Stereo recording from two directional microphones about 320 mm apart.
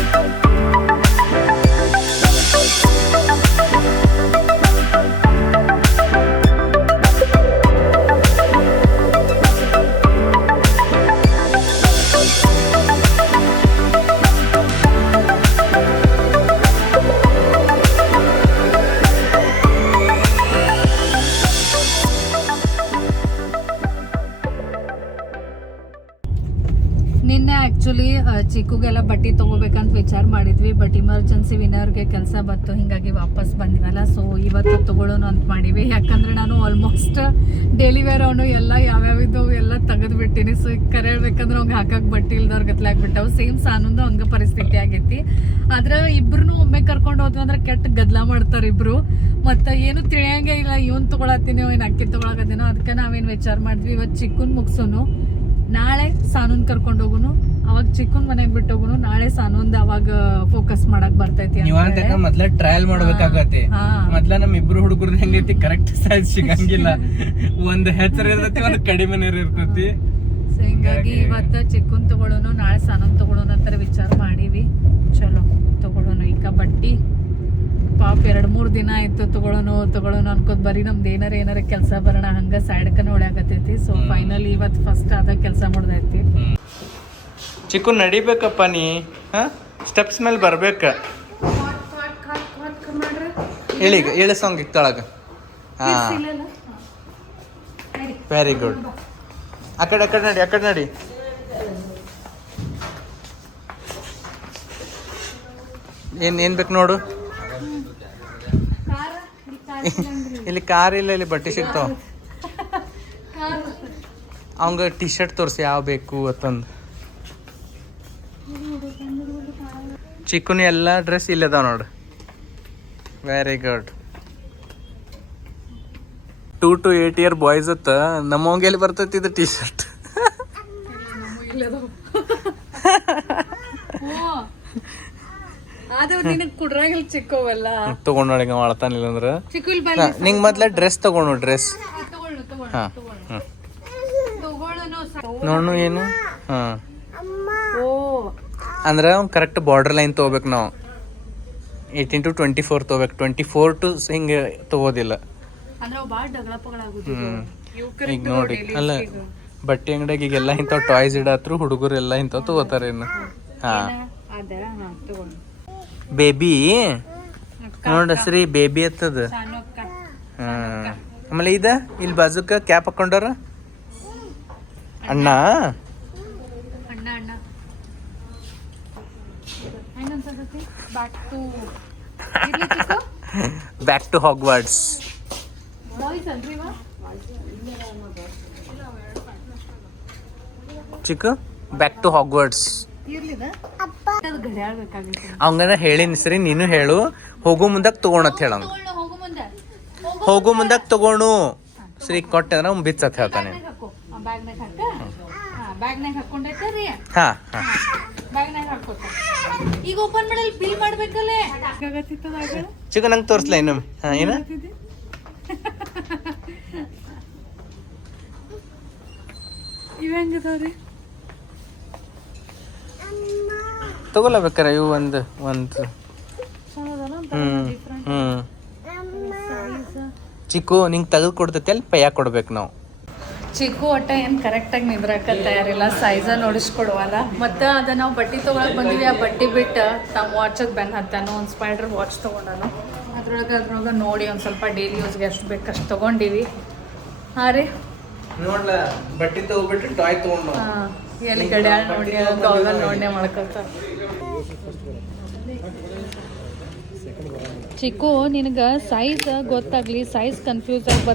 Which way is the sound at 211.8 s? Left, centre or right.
Centre.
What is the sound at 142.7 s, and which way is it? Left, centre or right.
Speech, centre.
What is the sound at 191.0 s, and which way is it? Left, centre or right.
A man's voice, centre.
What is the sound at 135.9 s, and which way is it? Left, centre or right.
A woman's voice, right.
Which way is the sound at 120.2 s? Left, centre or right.
Centre.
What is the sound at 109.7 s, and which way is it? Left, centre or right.
Speech, centre.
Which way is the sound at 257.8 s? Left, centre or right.
Centre.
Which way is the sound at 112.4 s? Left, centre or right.
Centre.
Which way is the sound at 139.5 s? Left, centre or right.
Right.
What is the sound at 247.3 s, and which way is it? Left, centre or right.
A woman's voice, centre.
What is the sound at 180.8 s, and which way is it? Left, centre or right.
A woman's voice, centre.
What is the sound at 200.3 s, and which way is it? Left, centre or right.
Speech, centre.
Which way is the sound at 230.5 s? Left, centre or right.
Centre.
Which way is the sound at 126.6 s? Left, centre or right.
Centre.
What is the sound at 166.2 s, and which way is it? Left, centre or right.
Speech, centre.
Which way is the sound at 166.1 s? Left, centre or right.
Centre.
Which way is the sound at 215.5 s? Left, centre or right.
Centre.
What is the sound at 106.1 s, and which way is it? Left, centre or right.
Speech, centre.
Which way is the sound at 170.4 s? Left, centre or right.
Centre.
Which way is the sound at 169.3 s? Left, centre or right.
Right.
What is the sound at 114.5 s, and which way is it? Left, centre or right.
Speech, centre.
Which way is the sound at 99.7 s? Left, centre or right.
Centre.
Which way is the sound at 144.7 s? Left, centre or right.
Centre.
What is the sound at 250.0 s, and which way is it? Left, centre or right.
A woman's voice, centre.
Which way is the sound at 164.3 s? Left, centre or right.
Right.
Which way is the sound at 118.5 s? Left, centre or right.
Centre.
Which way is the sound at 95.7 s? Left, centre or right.
Centre.